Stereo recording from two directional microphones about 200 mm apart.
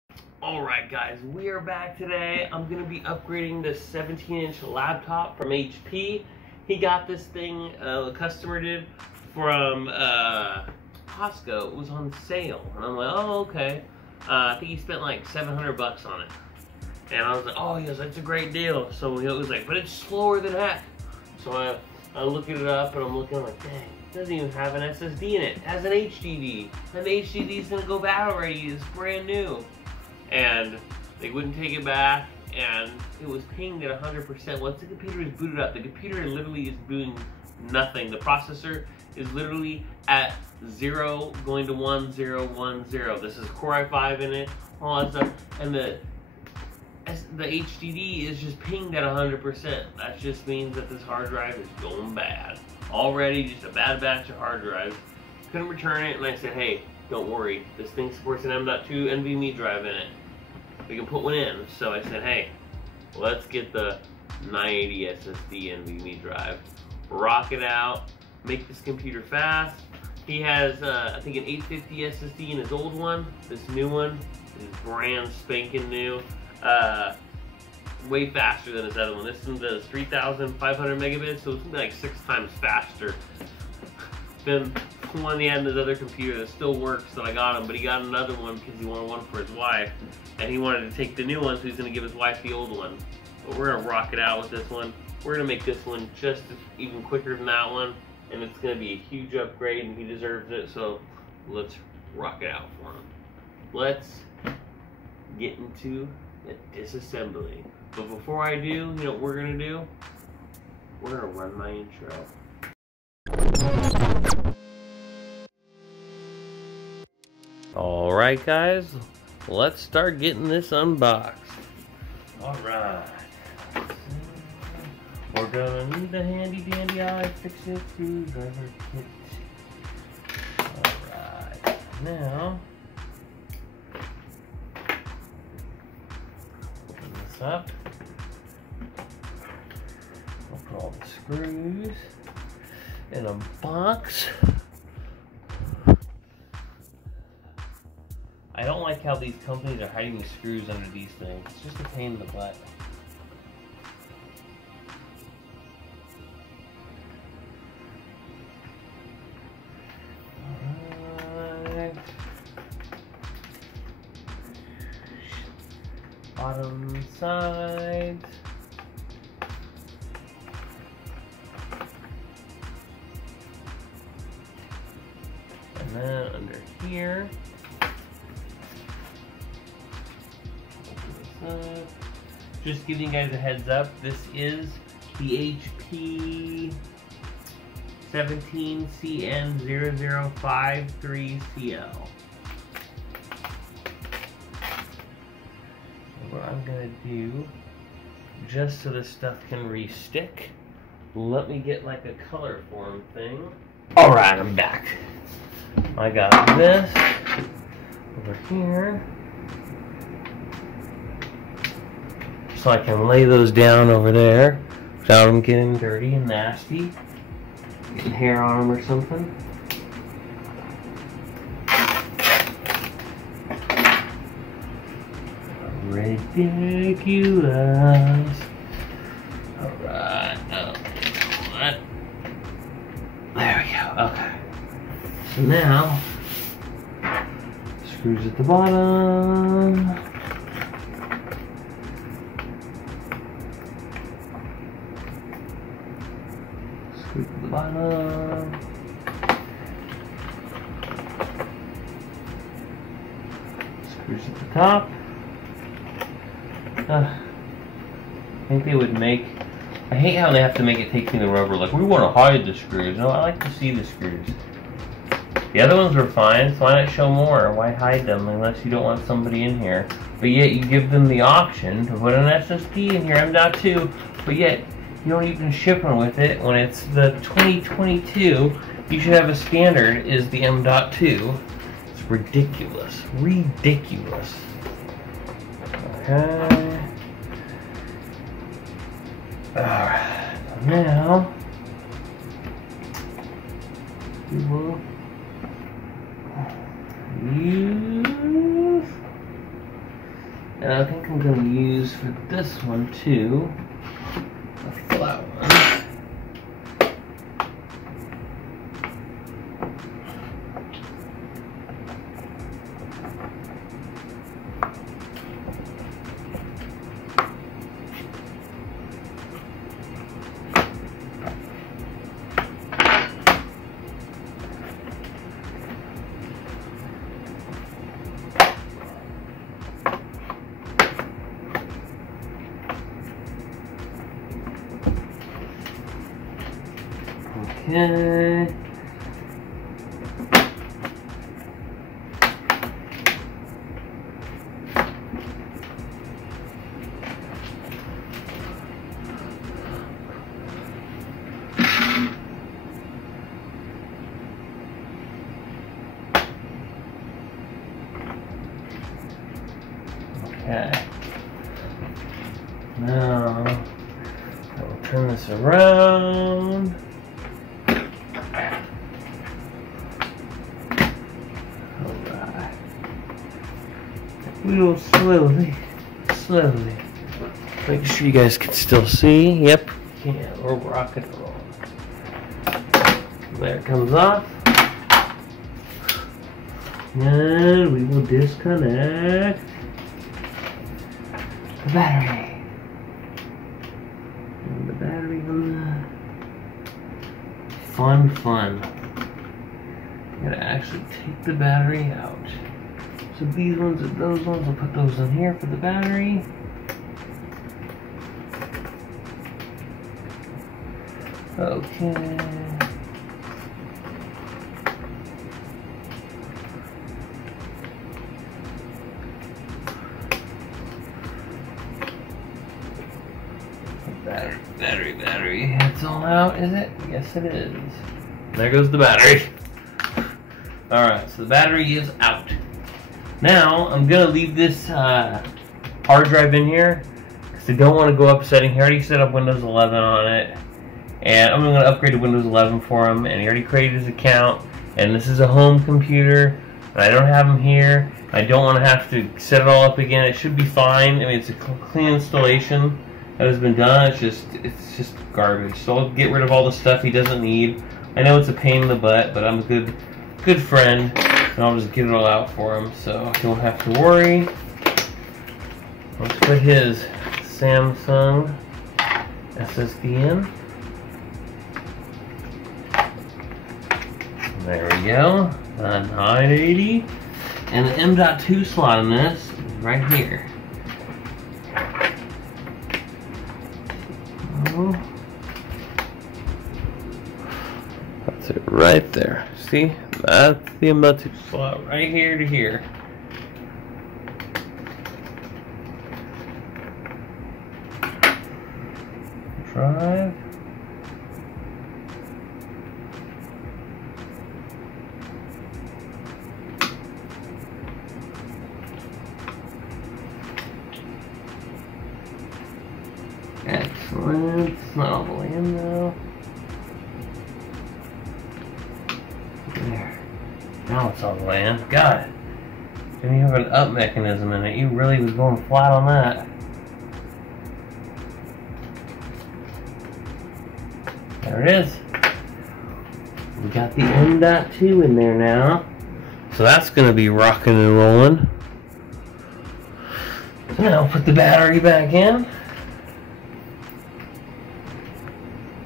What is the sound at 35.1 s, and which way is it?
Speech, centre (ahead or behind).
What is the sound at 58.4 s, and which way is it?
Speech, centre (ahead or behind).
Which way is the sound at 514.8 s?
15° left (ahead or behind).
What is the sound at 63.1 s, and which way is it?
Speech, centre (ahead or behind).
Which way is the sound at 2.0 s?
5° right (ahead or behind).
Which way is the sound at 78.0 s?
Centre (ahead or behind).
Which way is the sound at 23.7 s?
Centre (ahead or behind).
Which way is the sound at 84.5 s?
Centre (ahead or behind).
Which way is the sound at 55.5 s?
Centre (ahead or behind).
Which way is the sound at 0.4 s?
Centre (ahead or behind).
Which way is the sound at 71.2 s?
Centre (ahead or behind).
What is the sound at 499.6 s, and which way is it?
Speech, 25° left (ahead or behind).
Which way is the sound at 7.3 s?
Centre (ahead or behind).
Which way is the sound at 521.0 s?
15° left (ahead or behind).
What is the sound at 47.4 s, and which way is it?
Speech, 5° right (ahead or behind).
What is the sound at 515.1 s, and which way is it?
Music, centre (ahead or behind).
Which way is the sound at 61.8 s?
Centre (ahead or behind).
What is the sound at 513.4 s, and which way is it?
Pig, centre (ahead or behind).